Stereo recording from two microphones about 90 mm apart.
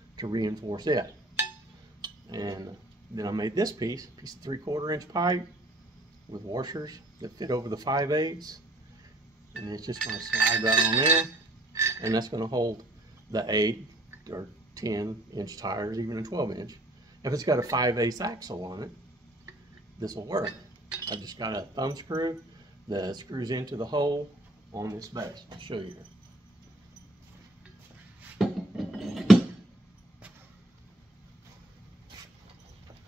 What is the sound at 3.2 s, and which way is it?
Speech, 45° right (ahead or behind).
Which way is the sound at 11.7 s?
35° right (ahead or behind).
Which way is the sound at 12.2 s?
50° right (ahead or behind).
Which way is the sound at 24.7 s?
40° right (ahead or behind).